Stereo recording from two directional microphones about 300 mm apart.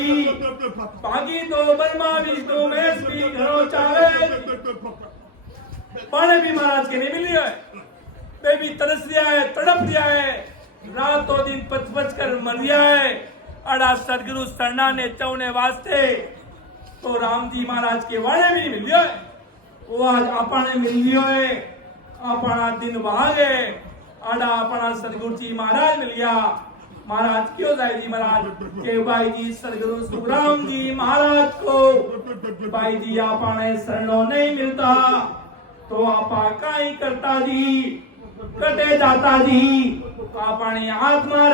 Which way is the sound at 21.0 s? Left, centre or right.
Centre.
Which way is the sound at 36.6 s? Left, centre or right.
Centre.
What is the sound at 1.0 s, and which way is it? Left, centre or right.
A man's voice, centre.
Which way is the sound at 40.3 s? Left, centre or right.
Centre.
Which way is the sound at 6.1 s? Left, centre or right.
Centre.